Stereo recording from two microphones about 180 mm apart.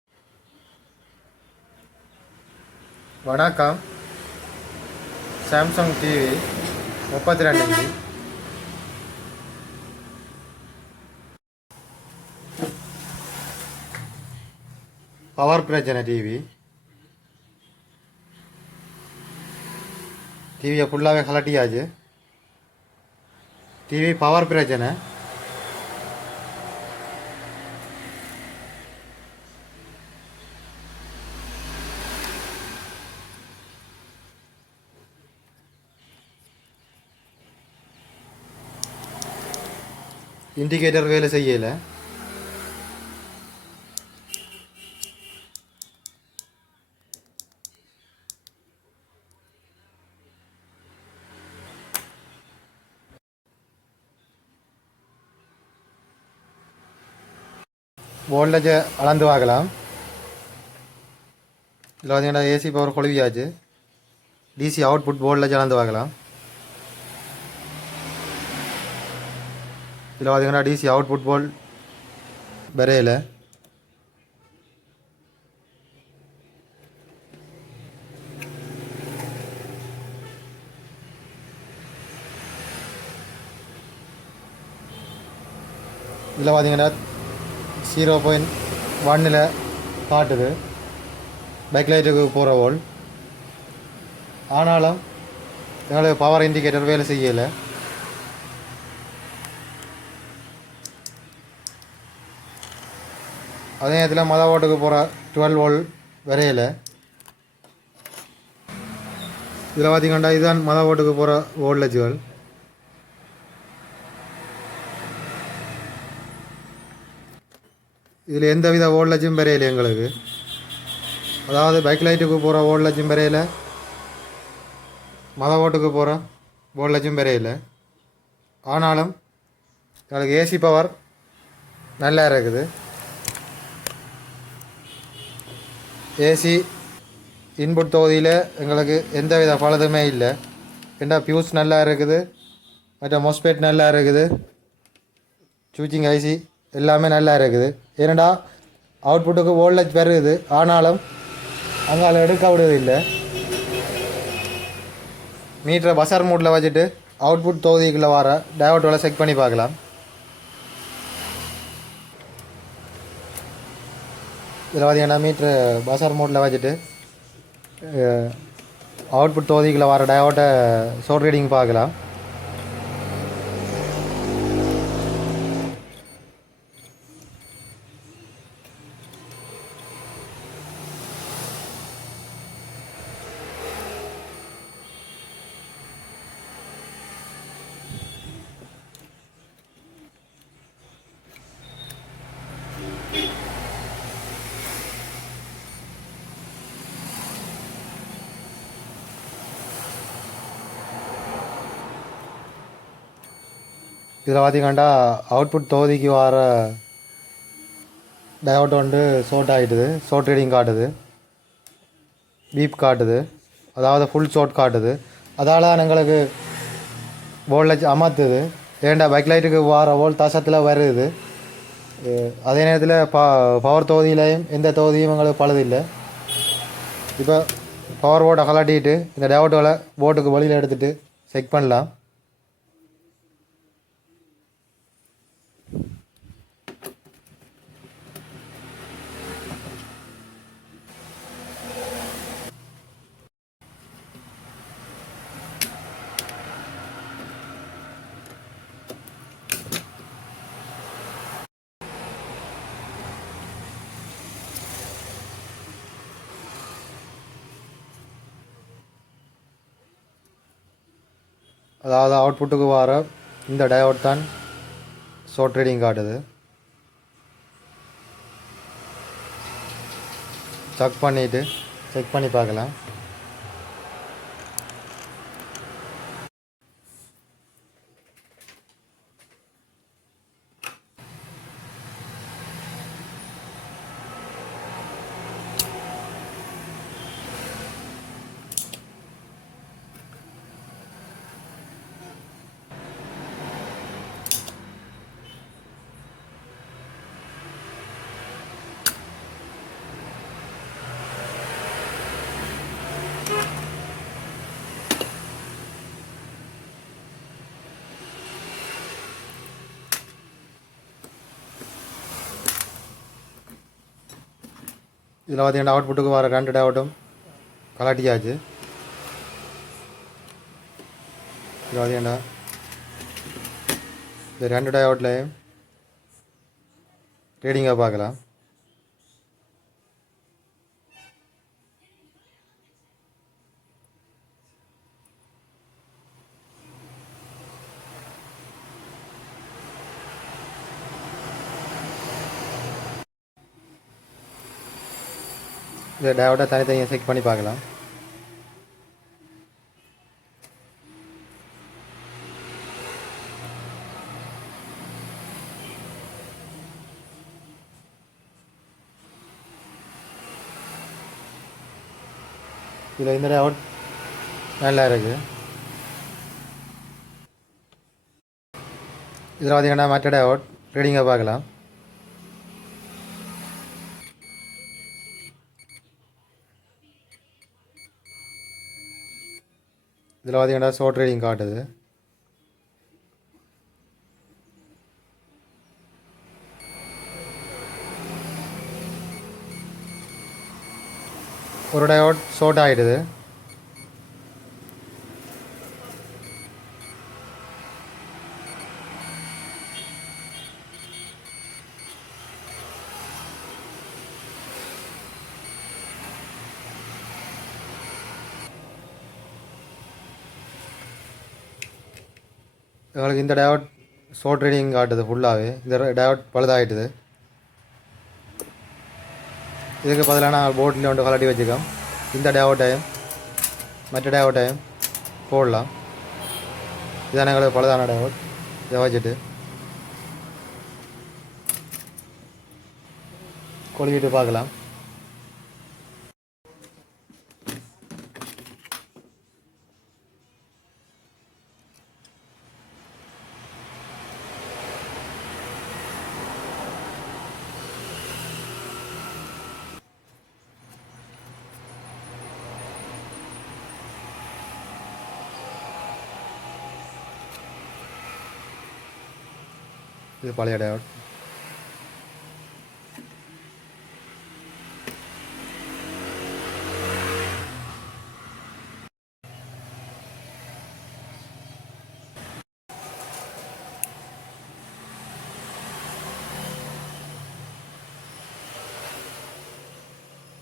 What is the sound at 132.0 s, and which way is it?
Speech, 25° left (ahead or behind).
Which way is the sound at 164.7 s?
10° right (ahead or behind).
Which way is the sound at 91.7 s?
30° right (ahead or behind).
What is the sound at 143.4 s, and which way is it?
Speech, 40° right (ahead or behind).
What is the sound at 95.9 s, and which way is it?
Speech, 10° right (ahead or behind).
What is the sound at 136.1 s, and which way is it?
A man's voice, 5° right (ahead or behind).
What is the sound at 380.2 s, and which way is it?
Speech, 5° left (ahead or behind).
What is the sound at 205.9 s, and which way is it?
Speech, 5° left (ahead or behind).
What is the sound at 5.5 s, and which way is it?
Speech, centre (ahead or behind).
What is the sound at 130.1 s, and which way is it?
A man's voice, 5° right (ahead or behind).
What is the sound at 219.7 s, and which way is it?
A man's voice, 15° right (ahead or behind).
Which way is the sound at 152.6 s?
20° right (ahead or behind).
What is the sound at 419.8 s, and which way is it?
A man's voice, 5° left (ahead or behind).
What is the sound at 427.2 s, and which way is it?
A man's voice, 5° left (ahead or behind).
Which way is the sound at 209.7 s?
15° right (ahead or behind).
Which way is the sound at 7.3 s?
Centre (ahead or behind).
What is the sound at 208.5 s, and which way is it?
Speech, 25° right (ahead or behind).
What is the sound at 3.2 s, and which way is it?
Speech, centre (ahead or behind).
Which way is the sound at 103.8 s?
20° right (ahead or behind).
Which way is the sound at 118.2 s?
Centre (ahead or behind).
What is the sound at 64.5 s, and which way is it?
Speech, centre (ahead or behind).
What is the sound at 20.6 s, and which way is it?
Speech, 5° left (ahead or behind).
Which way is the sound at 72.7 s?
50° right (ahead or behind).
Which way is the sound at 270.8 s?
5° left (ahead or behind).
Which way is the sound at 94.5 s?
45° right (ahead or behind).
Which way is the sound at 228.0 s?
15° right (ahead or behind).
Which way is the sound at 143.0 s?
25° right (ahead or behind).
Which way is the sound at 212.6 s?
10° right (ahead or behind).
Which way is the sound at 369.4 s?
5° left (ahead or behind).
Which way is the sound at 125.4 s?
10° right (ahead or behind).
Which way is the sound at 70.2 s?
10° right (ahead or behind).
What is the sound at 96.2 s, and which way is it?
A man's voice, centre (ahead or behind).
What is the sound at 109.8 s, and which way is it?
A man's voice, centre (ahead or behind).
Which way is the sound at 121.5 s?
Centre (ahead or behind).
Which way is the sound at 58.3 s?
Centre (ahead or behind).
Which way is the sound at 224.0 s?
20° right (ahead or behind).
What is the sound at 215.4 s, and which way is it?
Speech, 25° right (ahead or behind).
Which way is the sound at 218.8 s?
Centre (ahead or behind).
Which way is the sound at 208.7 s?
45° right (ahead or behind).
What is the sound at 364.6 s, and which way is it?
Speech, 10° left (ahead or behind).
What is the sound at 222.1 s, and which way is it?
Speech, 20° right (ahead or behind).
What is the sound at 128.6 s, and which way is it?
A man's voice, 5° right (ahead or behind).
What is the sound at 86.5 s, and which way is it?
Speech, 25° right (ahead or behind).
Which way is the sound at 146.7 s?
15° right (ahead or behind).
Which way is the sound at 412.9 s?
5° left (ahead or behind).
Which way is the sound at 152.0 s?
40° right (ahead or behind).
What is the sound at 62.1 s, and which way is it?
Speech, 5° right (ahead or behind).